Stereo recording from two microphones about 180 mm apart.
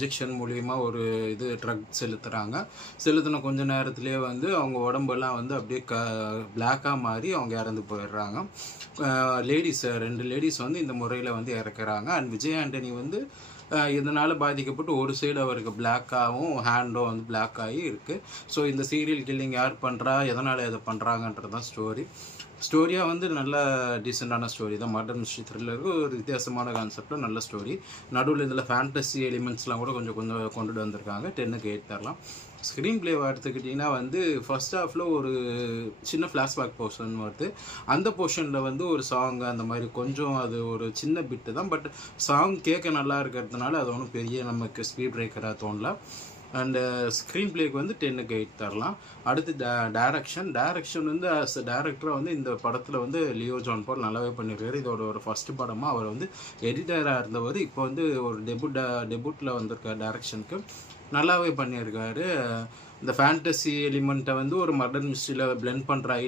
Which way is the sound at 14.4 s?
5° left (ahead or behind).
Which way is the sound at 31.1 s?
5° left (ahead or behind).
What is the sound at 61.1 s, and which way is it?
Speech, 10° left (ahead or behind).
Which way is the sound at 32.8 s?
5° left (ahead or behind).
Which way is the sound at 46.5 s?
5° left (ahead or behind).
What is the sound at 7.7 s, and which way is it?
Speech, 25° left (ahead or behind).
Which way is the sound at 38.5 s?
10° left (ahead or behind).